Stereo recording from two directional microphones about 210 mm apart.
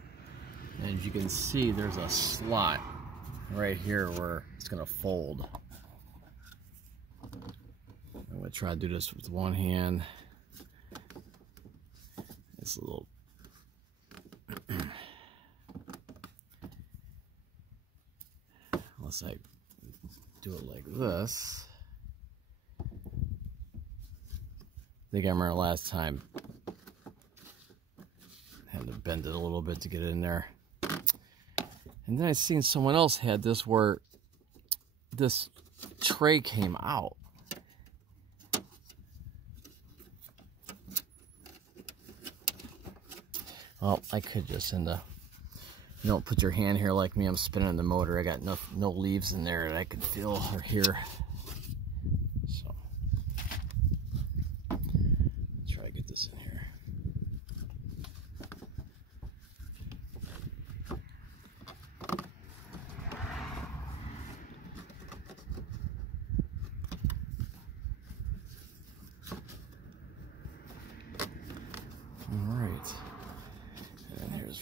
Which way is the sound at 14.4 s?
25° right (ahead or behind).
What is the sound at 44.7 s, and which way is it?
Speech, 20° right (ahead or behind).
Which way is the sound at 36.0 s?
20° right (ahead or behind).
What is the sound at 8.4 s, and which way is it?
Speech, 20° right (ahead or behind).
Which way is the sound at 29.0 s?
15° right (ahead or behind).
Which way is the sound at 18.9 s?
25° right (ahead or behind).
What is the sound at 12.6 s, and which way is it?
Writing, 25° right (ahead or behind).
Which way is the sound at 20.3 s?
15° right (ahead or behind).